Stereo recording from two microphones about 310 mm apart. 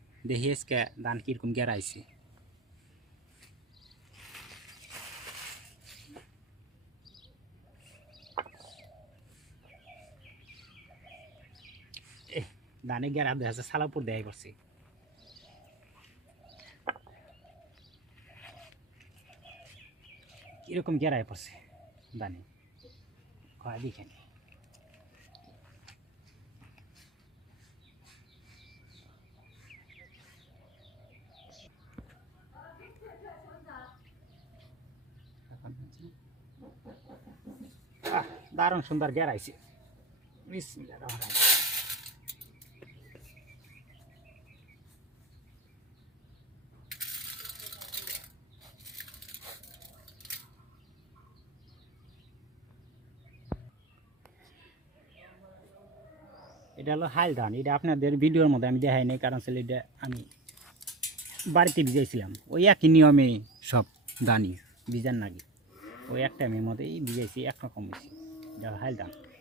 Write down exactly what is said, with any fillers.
দেখি আজকে ধান কীরকম গেরাইছে। ধানে গেরা দেখা যাচ্ছে সালাপুর দেয় করছি। কিরকম গেরায় পড়ছে ধানে খোয়া দেখেন। দারুণ সুন্দর গেরাইছে। এটা হলো হাল ধান। এটা আপনাদের ভিডিওর মধ্যে আমি দেখাই নাই, কারণ ছিল এটা আমি বাড়িতে ভিজাইছিলাম। ওই একই নিয়মে সব ধানই ভিজান নাকি, ওই একটা আমি মধ্যেই ভিজাইছি, একরকম হয়েছে। এটা হাল ধান।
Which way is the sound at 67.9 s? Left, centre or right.
Centre.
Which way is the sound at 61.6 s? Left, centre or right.
Right.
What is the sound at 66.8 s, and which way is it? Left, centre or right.
Speech, right.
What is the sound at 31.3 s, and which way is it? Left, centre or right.
Bird, centre.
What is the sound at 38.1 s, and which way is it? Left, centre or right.
Bow-wow, right.